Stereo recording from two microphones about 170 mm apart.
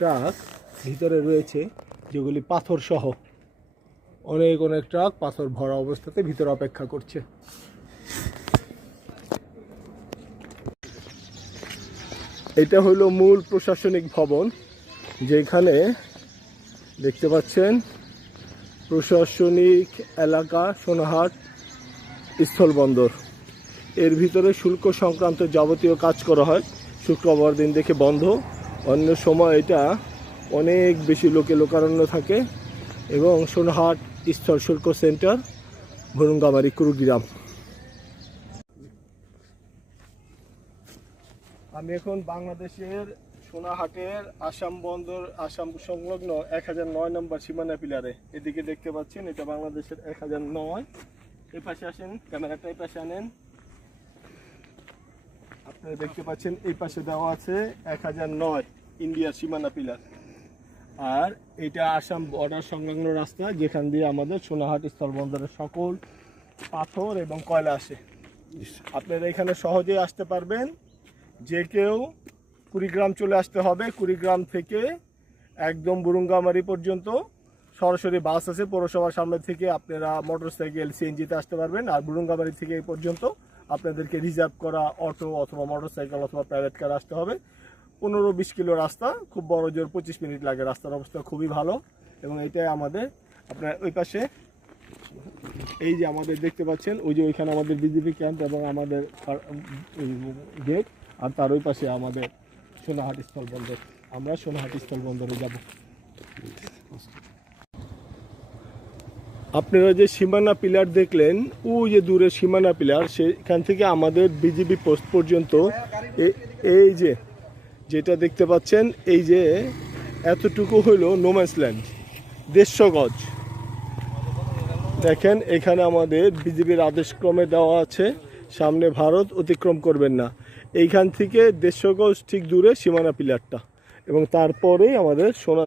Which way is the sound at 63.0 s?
60° right (ahead or behind).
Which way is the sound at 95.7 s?
60° right (ahead or behind).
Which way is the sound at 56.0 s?
15° left (ahead or behind).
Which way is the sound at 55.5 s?
10° left (ahead or behind).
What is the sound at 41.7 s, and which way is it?
Speech, centre (ahead or behind).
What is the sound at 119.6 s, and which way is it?
Vehicle, 65° left (ahead or behind).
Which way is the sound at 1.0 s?
20° right (ahead or behind).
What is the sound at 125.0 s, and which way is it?
Speech, centre (ahead or behind).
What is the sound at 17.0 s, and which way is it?
Speech, 15° left (ahead or behind).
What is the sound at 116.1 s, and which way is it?
Speech, 20° left (ahead or behind).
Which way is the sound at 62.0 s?
15° right (ahead or behind).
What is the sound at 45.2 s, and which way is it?
Speech, centre (ahead or behind).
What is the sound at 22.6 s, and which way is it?
Speech, 15° left (ahead or behind).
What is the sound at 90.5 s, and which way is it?
A man's voice, 15° left (ahead or behind).